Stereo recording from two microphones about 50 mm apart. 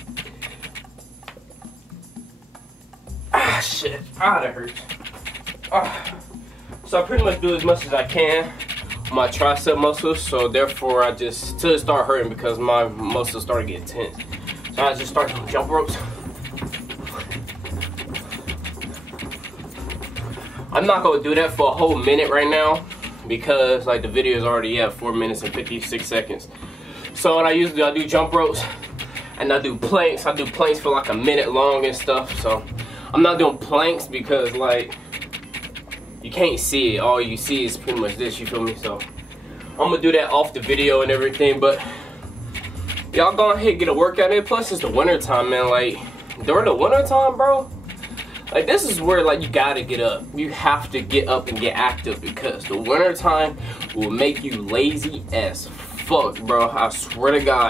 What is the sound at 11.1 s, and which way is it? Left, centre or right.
Speech, centre.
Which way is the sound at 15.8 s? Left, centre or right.
Centre.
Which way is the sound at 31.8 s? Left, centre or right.
Centre.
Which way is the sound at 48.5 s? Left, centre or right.
Centre.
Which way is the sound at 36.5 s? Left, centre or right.
Centre.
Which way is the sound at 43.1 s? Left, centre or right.
Centre.